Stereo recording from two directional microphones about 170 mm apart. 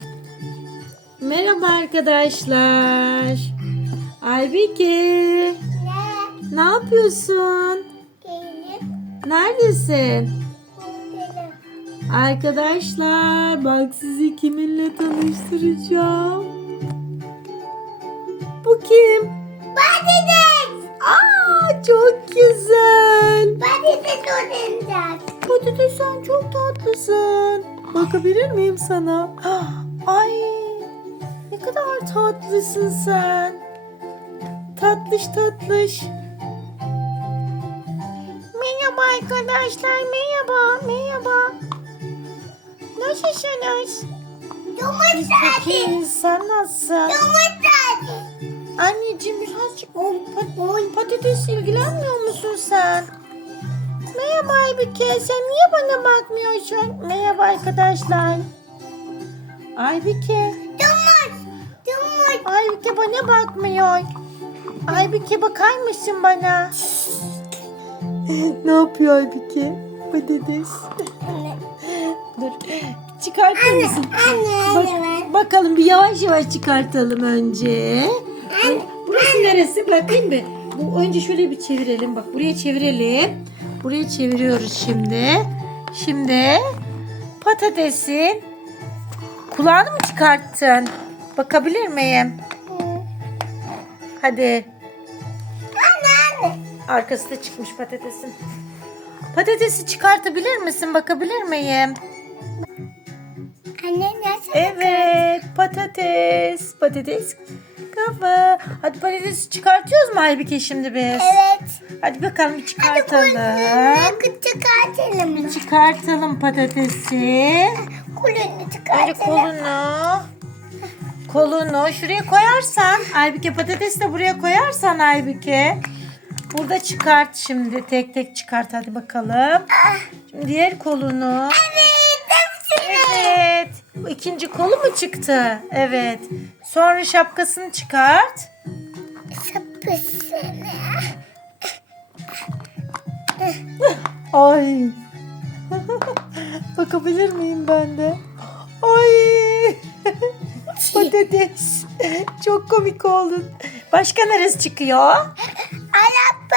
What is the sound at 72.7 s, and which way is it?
A woman's voice, 35° right (ahead or behind).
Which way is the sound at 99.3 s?
5° right (ahead or behind).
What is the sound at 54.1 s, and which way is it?
A child's voice, 25° right (ahead or behind).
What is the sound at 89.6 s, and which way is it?
Speech, 10° right (ahead or behind).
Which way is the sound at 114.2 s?
65° right (ahead or behind).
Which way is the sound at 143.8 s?
25° left (ahead or behind).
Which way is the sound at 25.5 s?
30° right (ahead or behind).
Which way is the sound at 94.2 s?
5° right (ahead or behind).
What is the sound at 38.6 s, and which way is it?
Speech, 25° right (ahead or behind).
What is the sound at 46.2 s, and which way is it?
A child's voice, 30° right (ahead or behind).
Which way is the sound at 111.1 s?
75° right (ahead or behind).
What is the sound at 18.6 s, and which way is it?
Speech, 30° right (ahead or behind).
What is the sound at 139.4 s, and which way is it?
A child's voice, 70° right (ahead or behind).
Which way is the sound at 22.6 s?
20° right (ahead or behind).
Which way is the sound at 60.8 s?
50° right (ahead or behind).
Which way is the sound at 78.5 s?
35° right (ahead or behind).